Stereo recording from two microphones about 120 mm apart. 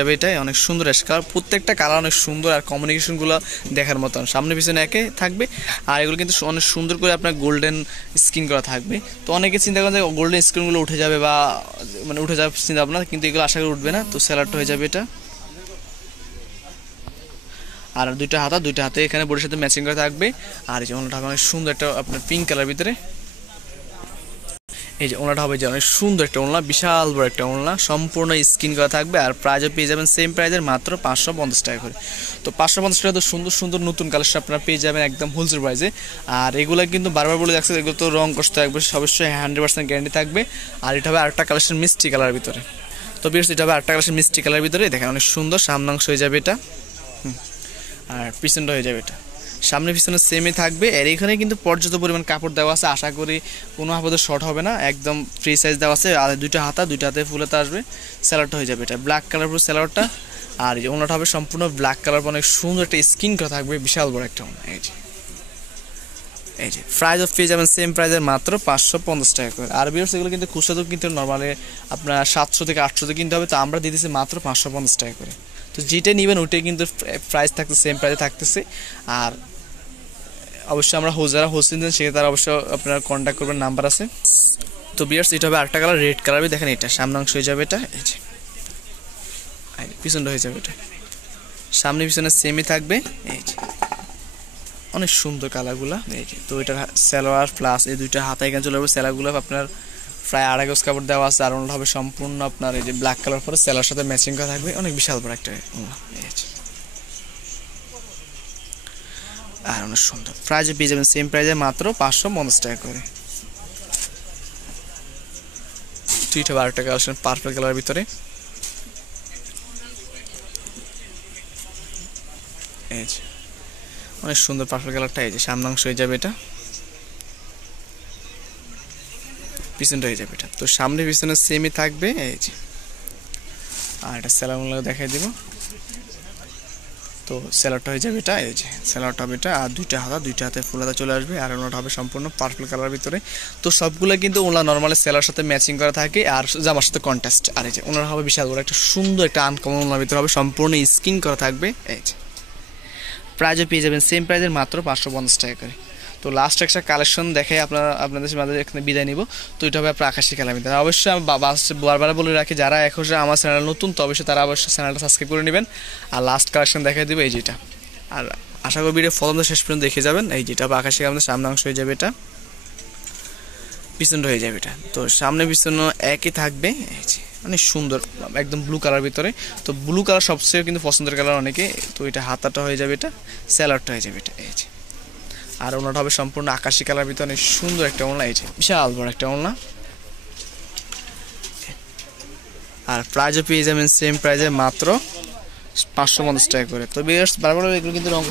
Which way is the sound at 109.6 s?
5° left (ahead or behind).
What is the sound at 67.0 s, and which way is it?
Speech, 10° left (ahead or behind).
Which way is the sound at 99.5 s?
15° left (ahead or behind).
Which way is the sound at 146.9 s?
50° left (ahead or behind).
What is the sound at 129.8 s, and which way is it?
Speech, 15° left (ahead or behind).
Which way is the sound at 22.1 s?
20° left (ahead or behind).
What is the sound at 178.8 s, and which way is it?
Speech, 25° left (ahead or behind).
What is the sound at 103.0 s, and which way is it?
Speech, 35° left (ahead or behind).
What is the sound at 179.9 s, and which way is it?
Speech, 35° left (ahead or behind).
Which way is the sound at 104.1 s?
40° left (ahead or behind).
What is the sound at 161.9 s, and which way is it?
A man's voice, 30° left (ahead or behind).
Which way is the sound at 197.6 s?
40° left (ahead or behind).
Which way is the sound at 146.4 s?
40° left (ahead or behind).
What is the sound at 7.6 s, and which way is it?
Speech, 20° left (ahead or behind).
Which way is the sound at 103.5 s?
55° left (ahead or behind).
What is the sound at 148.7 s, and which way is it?
Speech, 55° left (ahead or behind).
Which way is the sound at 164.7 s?
20° left (ahead or behind).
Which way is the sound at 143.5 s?
30° left (ahead or behind).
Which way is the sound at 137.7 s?
15° left (ahead or behind).